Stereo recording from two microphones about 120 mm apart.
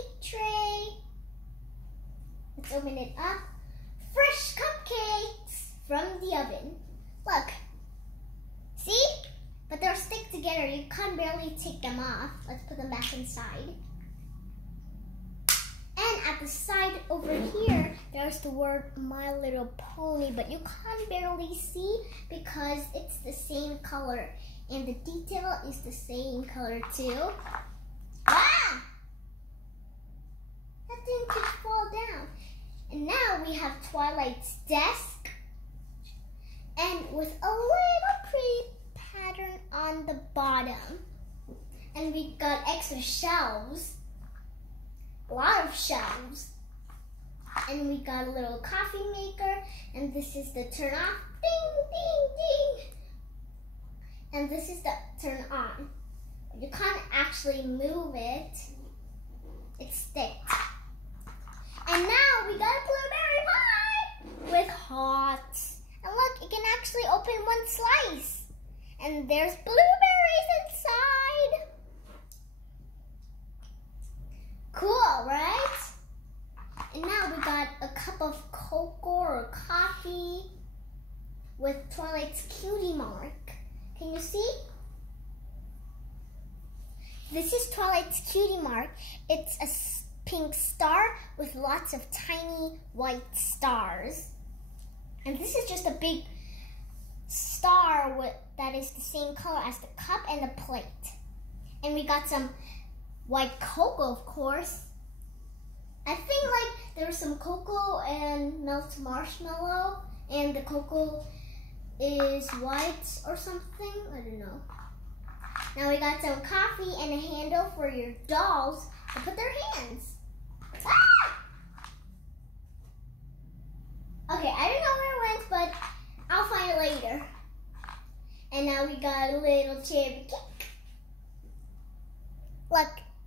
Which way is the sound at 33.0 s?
30° left (ahead or behind).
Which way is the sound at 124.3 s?
30° left (ahead or behind).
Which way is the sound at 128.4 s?
25° left (ahead or behind).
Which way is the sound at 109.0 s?
30° left (ahead or behind).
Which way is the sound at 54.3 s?
30° left (ahead or behind).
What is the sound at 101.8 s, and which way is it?
A woman's voice, 70° left (ahead or behind).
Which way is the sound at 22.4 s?
30° left (ahead or behind).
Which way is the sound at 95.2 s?
80° left.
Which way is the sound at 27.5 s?
25° left (ahead or behind).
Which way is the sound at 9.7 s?
25° left (ahead or behind).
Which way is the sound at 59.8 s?
25° left (ahead or behind).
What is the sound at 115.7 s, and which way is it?
Child singing, 30° left (ahead or behind).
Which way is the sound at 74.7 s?
30° left (ahead or behind).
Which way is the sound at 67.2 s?
90° left.